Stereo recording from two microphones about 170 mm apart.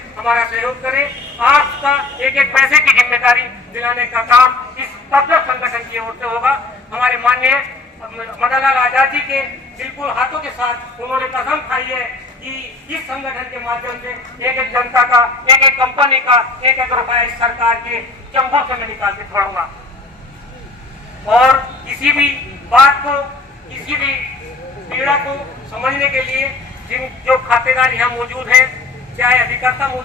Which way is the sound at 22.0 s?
Centre (ahead or behind).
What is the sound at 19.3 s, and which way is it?
Speech, 15° right (ahead or behind).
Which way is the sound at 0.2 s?
5° right (ahead or behind).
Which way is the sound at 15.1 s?
25° right (ahead or behind).